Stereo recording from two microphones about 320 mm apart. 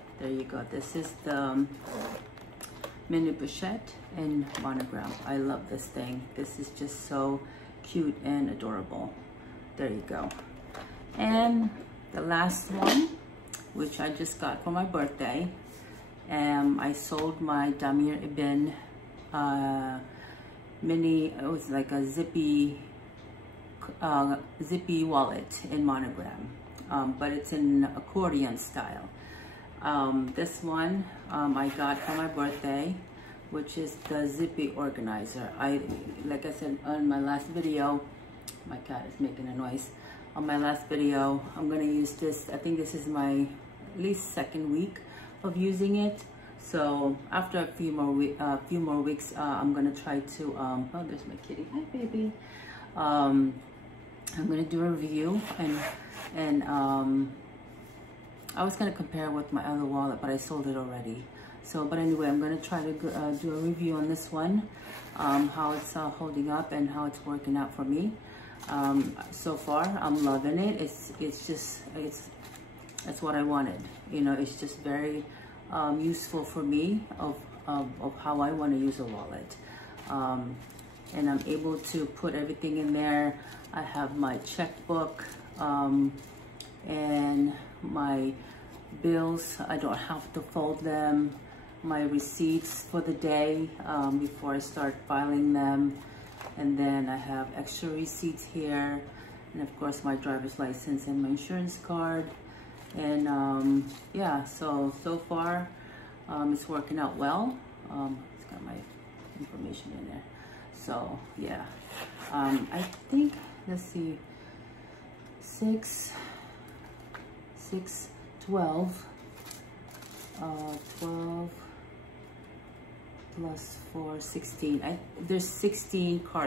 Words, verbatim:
There you go. This is the um, Mini Pochette in Monogram. I love this thing. This is just so cute and adorable. There you go. And the last one, which I just got for my birthday. Um, I sold my Damir Ibn uh, mini, it was like a zippy, uh, zippy wallet in Monogram, um, but it's in accordion style. Um, this one um, I got for my birthday, which is the Zippy Organizer. I, like I said on my last video, my cat is making a noise. On my last video, I'm gonna use this. I think this is my at least second week of using it. So after a few more week, uh, few more weeks, uh, I'm gonna try to. Um, oh, there's my kitty. Hi, baby. Um, I'm gonna do a review and and um, I was gonna compare with my other wallet, but I sold it already. So, but anyway, I'm gonna try to uh, do a review on this one, um, how it's uh, holding up and how it's working out for me. Um, so far, I'm loving it. It's it's just it's that's what I wanted. You know, it's just very um, useful for me of of, of how I want to use a wallet, um, and I'm able to put everything in there. I have my checkbook um, and my bills. I don't have to fold them. My receipts for the day um, before I start filing them. And then I have extra receipts here. And of course my driver's license and my insurance card. And um, yeah, so, so far um, it's working out well. Um, it's got my information in there. So yeah, um, I think, let's see, six, six, twelve, uh, twelve plus four, sixteen. I, there's sixteen cards.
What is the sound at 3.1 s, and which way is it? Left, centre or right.
Speech, centre.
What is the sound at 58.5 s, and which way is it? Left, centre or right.
Speech, centre.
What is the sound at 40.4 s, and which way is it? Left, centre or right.
A woman's voice, centre.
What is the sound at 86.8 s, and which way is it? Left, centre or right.
Speech, centre.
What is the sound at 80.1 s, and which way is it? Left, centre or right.
Speech, centre.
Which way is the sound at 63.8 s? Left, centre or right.
Centre.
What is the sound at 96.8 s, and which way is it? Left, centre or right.
Speech, centre.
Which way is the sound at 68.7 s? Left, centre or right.
Centre.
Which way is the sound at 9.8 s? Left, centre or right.
Centre.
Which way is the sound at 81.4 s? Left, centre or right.
Centre.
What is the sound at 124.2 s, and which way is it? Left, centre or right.
A woman's voice, centre.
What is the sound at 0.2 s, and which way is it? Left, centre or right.
Speech, centre.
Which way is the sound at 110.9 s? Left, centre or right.
Centre.